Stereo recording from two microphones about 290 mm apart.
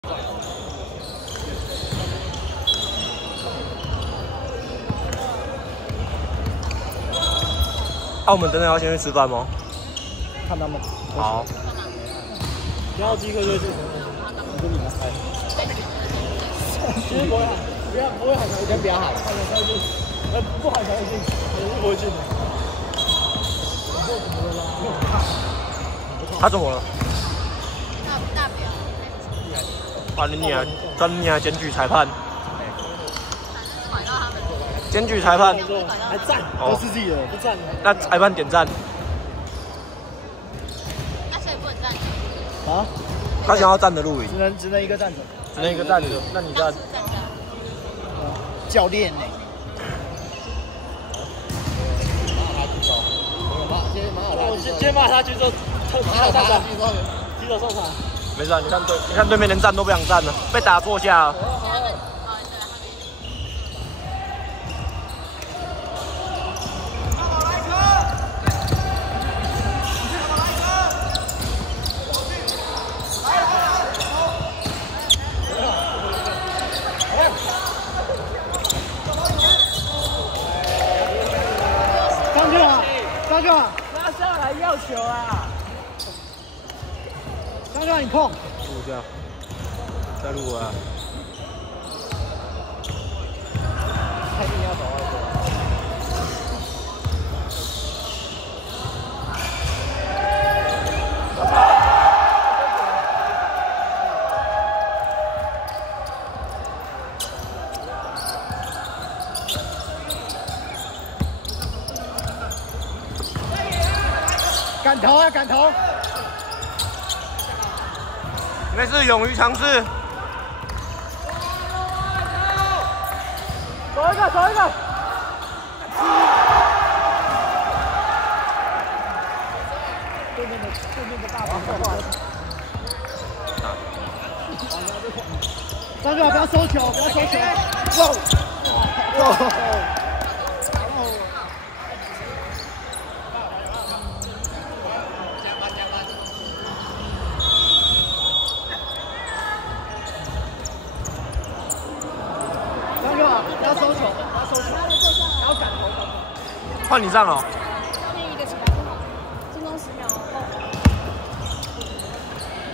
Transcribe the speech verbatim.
啊，我们真的要先去吃饭吗？看他们。好。第二机会就是跟你们拍。其实不会喊，不要不会喊条件，不要喊，喊条件，呃，不喊条件，也是不会进的。你做什么了啦？他怎么了？大大表。啊，你你啊，真你啊，检举裁判。检举裁判，还赞，都是自己的，不赞。那裁判点赞。那谁不能站？啊？他想要站的录影，只能只能一个站着，只能一个站着。那你站？教练呢？我先先骂他去做，骂他去做，提手送场。没事啊，你看对，你看对面连站都不想站了，被打坐下了。拉下来要球啊！刚刚你碰，录一下，再录啊！他一定要走二球。敢投啊！敢投！没事，勇于尝试。走一个，走一个。对面的对面的大防守。张哥，不要收球，不要收球。哇！哇！不要收球，不要收球，然后赶投。换你上了。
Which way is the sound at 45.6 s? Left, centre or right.
Centre.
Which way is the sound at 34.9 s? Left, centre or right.
Centre.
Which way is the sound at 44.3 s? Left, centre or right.
Left.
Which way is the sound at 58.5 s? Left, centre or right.
Centre.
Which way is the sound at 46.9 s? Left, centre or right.
Right.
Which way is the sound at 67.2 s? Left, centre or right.
Centre.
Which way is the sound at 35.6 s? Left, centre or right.
Right.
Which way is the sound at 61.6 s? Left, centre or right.
Centre.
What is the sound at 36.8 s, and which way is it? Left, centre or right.
Speech, left.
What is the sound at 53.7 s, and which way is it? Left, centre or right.
Speech, left.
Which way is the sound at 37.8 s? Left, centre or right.
Centre.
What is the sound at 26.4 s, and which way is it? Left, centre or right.
Speech, centre.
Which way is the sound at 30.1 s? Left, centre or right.
Centre.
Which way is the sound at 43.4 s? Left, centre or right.
Centre.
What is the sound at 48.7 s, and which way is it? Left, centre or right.
A man's voice, left.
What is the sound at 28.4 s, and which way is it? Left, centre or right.
Music, right.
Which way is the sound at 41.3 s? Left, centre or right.
Right.